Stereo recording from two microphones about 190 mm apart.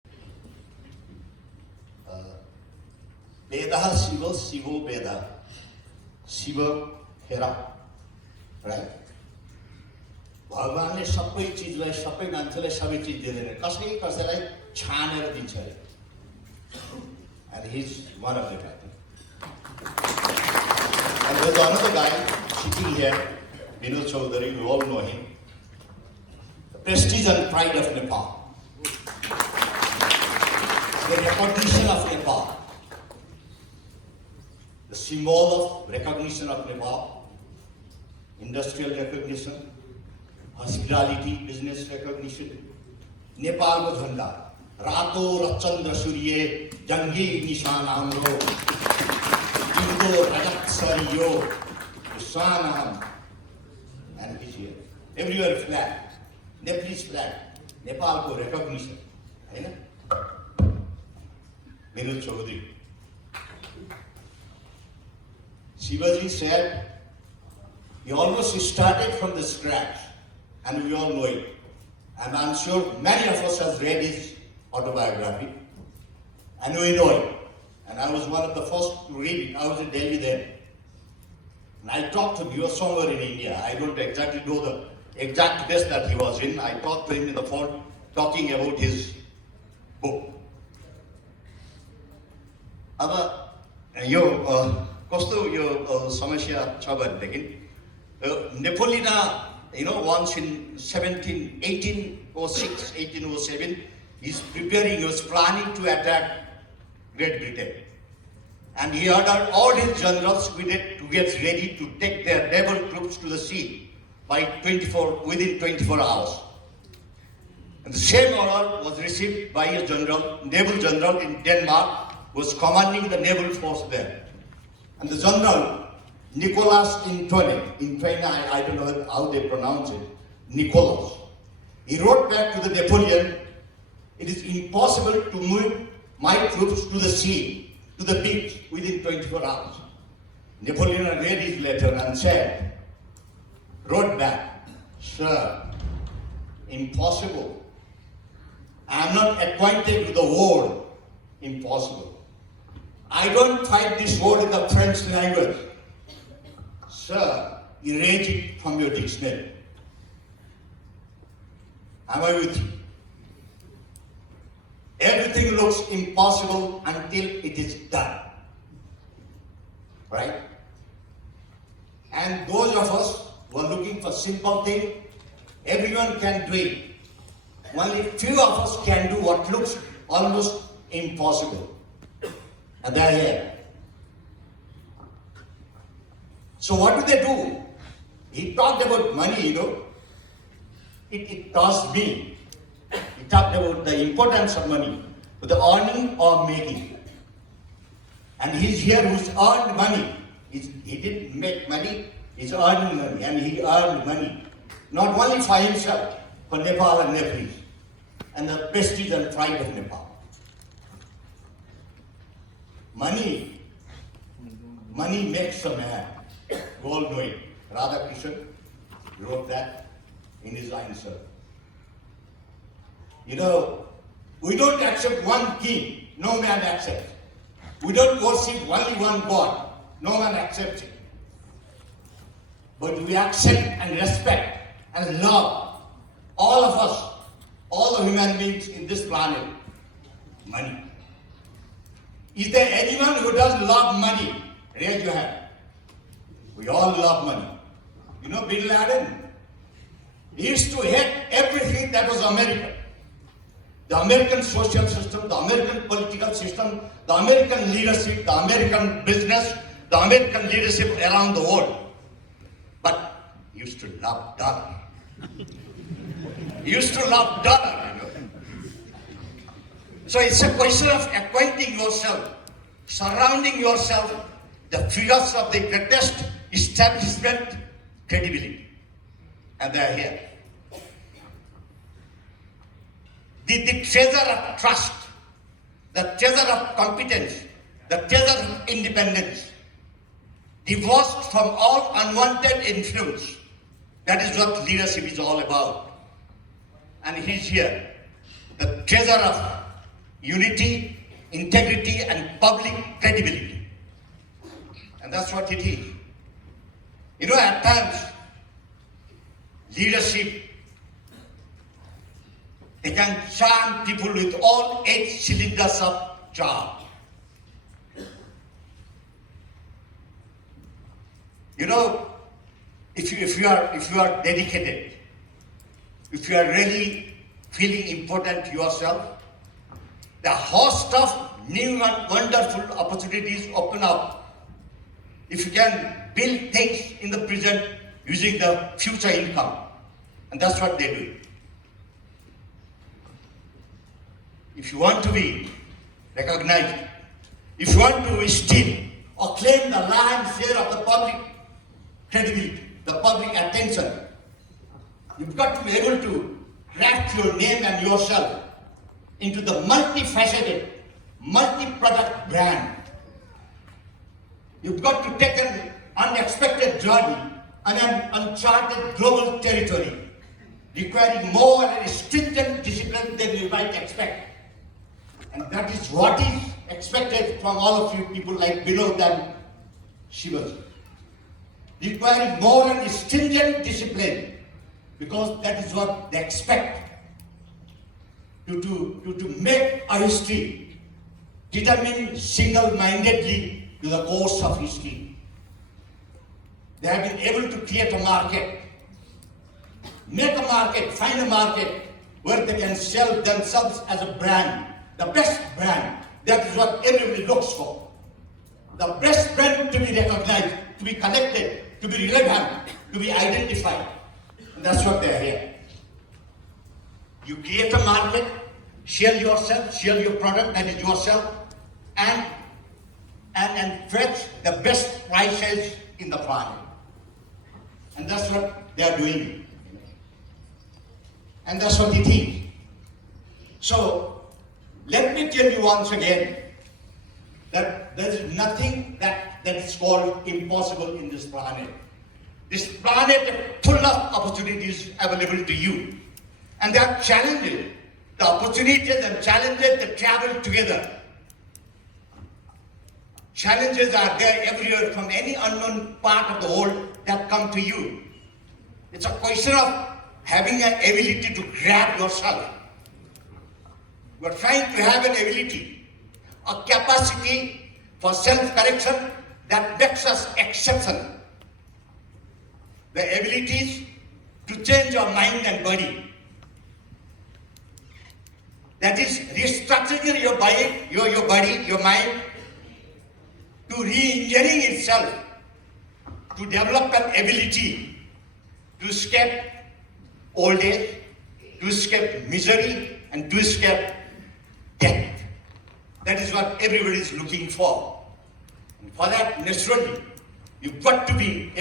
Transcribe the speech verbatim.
어, 베다 시버 시보 베다 시버 Hera right भगवानले सबै चिजलाई सबै मान्छेलाई सबै चिज दिँदैन कसै कसैलाई छानेर दिन्छ अरे and he is one of them. And there is another guy sitting here, Vinod Chaudhary, you all know him. The prestige and pride of Nepal. The recognition of Nepal. The symbol of recognition of Nepal. Industrial recognition, hospitality, business recognition. Nepal को झंडा रातो रचंद्र सूर्य जंगी निशान हाम्रो जिन्दो रजत सरियो निशान हम and this here everywhere flag Nepalese flag Nepal को recognition है ना Vinod Chaudhary Shivaji said he almost started from the scratch, and we all know it. And I'm sure many of us have read his autobiography, and we know it. And I was one of the first to read it. I was in Delhi then. And I talked to him. He was somewhere in India. I don't exactly know the exact place that he was in. I talked to him in the phone, talking about his book. अब यो कस्तो यो समस्या छ भनेदेखि Nepolina, you know, once in seventeen, eighteen oh six, eighteen oh seven, he's preparing, he was planning to attack Great Britain. And he ordered all his generals with it to get ready to take their naval troops to the sea by twenty-four, within twenty-four hours. And the same order was received by a general, naval general in Denmark, who was commanding the naval force there. And the general, Nicholas Intone, Intone, I, I don't know how they pronounce it, Nicholas. He wrote back to the Napoleon, it is impossible to move my troops to the sea, to the beach, within twenty-four hours. Napoleon read his letter and said, wrote back, sir, impossible. I am not acquainted with the word, impossible. I don't find this word in the French language. Sir, erase it from your dictionary. Am I with you? Everything looks impossible until it is done. Right? And those of us who are looking for simple things, everyone can do it. Only few of us can do what looks almost impossible. And they are here. So what do they do? He talked about money, you know. It, it cost me. He talked about the importance of money, the earning or making. And he's here who's earned money. He's, he didn't make money, he's earning money. And he earned money. Not only for himself, for Nepal and Nepalese. And the prestige and pride of Nepal. Money, money makes a man. You all know it. Radhakrishnan wrote that in his answer. You know, we don't accept one king, no man accepts. We don't worship only one God, no one accepts it. But we accept and respect and love all of us, all the human beings in this planet. Money. Is there anyone who doesn't love money? Raise your hand. We all love money. You know Bin Laden? He used to hate everything that was American. The American social system, the American political system, the American leadership, the American business, the American leadership around the world. But used to love dollar. Used to love dollar. You know. So it's a question of acquainting yourself, surrounding yourself, the figures of the greatest establishment credibility. And they are here. The, the treasure of trust, the treasure of competence, the treasure of independence, divorced from all unwanted influence. That is what leadership is all about. And he's here. The treasure of unity, integrity, and public credibility. And that's what it is. You know, at times, leadership, they can charm people with all eight cylinders of charm. You know, if you, if you are if you are dedicated, if you are really feeling important to yourself, the host of new and wonderful opportunities open up. If you can build things in the present using the future income, and that's what they do. If you want to be recognized, if you want to steal or claim the lion's share of the public credibility, the public attention, you've got to be able to craft your name and yourself into the multifaceted, multi-product brand. You've got to take an unexpected journey on an uncharted global territory, requiring more and stringent discipline than you might expect. And that is what is expected from all of you people like Vinod and Shivaji. Requiring more and stringent discipline, because that is what they expect. To, to, to, to make a history, determined single-mindedly to the course of history. They have been able to create a market, make a market, find a market where they can sell themselves as a brand. The best brand, that is what everybody looks for. The best brand to be recognized, to be connected, to be relevant, to be identified. And that's what they're here. You create a market, sell yourself, sell your product, that is yourself, and, and, and fetch the best prices in the market. And that's what they are doing. And that's what it is. So, let me tell you once again that there is nothing that, that is called impossible in this planet. This planet is full of opportunities available to you. And there are challenges. The opportunities and challenges that travel together. Challenges are there everywhere from any unknown part of the world that come to you. It's a question of having an ability to grab yourself. You are trying to have an ability, a capacity for self-correction that makes us exceptional. The abilities to change our mind and body. That is restructuring your body, your, your body, your mind, to re-engineering itself, to develop an ability to escape old age, to escape misery, and to escape death. That is what everybody is looking for. And for that, naturally, you've got to be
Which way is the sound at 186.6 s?
30° right (ahead or behind).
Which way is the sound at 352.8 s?
30° right (ahead or behind).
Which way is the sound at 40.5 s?
30° right (ahead or behind).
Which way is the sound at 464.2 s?
60° right (ahead or behind).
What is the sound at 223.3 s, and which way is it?
A man's voice, 30° right (ahead or behind).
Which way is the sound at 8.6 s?
30° right (ahead or behind).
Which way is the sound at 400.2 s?
30° right (ahead or behind).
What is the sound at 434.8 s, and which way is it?
A man's voice, 90° right.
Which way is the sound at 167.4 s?
30° right (ahead or behind).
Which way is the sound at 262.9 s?
55° right (ahead or behind).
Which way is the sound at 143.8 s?
30° right (ahead or behind).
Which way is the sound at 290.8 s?
55° right (ahead or behind).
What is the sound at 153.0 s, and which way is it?
A man's voice, 30° right (ahead or behind).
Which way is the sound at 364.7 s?
30° right (ahead or behind).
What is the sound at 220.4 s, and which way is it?
A man's voice, 30° right (ahead or behind).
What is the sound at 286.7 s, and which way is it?
A man's voice, 55° right (ahead or behind).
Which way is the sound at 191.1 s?
30° right (ahead or behind).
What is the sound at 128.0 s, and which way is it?
A man's voice, 30° right (ahead or behind).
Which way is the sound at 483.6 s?
55° right (ahead or behind).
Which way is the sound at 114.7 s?
30° right (ahead or behind).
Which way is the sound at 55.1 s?
30° right (ahead or behind).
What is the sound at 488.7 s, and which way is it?
A man's voice, 60° right (ahead or behind).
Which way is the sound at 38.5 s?
30° right (ahead or behind).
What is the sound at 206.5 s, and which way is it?
A man's voice, 30° right (ahead or behind).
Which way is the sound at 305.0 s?
55° right (ahead or behind).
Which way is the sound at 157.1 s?
30° right (ahead or behind).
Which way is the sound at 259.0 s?
55° right (ahead or behind).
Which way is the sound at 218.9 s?
35° left (ahead or behind).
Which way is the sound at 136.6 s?
25° right (ahead or behind).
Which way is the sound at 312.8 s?
55° right (ahead or behind).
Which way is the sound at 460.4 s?
55° right (ahead or behind).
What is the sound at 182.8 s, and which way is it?
Speech, 30° right (ahead or behind).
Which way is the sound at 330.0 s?
55° right (ahead or behind).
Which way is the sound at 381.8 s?
30° right (ahead or behind).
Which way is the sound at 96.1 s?
55° right (ahead or behind).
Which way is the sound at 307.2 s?
55° right (ahead or behind).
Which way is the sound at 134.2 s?
30° right (ahead or behind).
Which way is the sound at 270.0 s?
55° right (ahead or behind).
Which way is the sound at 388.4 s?
30° right (ahead or behind).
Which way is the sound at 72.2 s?
30° right (ahead or behind).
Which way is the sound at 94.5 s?
55° right (ahead or behind).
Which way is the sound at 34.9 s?
30° right (ahead or behind).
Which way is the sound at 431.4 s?
25° right (ahead or behind).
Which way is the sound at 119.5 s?
55° right (ahead or behind).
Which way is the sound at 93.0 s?
55° right (ahead or behind).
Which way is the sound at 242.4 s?
30° right (ahead or behind).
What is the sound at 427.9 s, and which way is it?
A woman's voice, 30° right (ahead or behind).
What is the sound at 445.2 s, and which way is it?
A man's voice, 30° right (ahead or behind).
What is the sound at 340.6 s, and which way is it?
Speech, 55° right (ahead or behind).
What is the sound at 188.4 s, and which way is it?
Speech, 30° right (ahead or behind).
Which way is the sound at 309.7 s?
55° right (ahead or behind).